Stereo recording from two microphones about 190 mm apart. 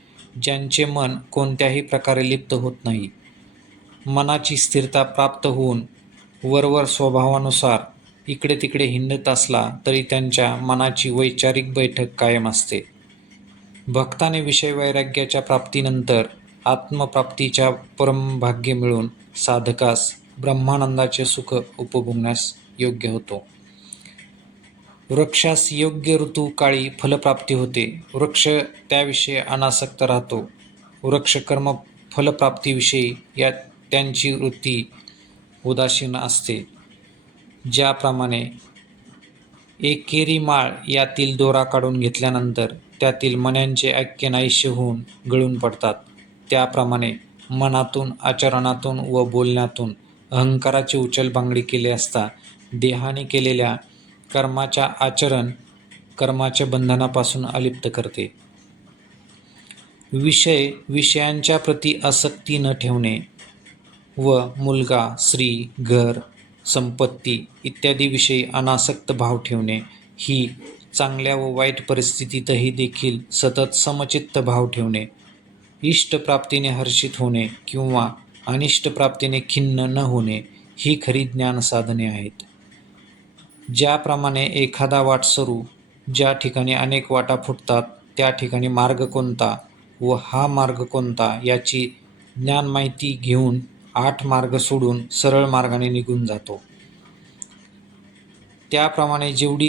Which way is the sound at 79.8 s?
30° right (ahead or behind).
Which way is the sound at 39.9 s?
35° right (ahead or behind).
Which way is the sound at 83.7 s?
30° right (ahead or behind).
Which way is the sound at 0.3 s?
35° right (ahead or behind).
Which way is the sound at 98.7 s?
30° right (ahead or behind).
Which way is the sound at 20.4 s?
30° right (ahead or behind).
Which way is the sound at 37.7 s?
35° right (ahead or behind).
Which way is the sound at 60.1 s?
35° right (ahead or behind).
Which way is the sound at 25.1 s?
35° right (ahead or behind).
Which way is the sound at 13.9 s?
35° right (ahead or behind).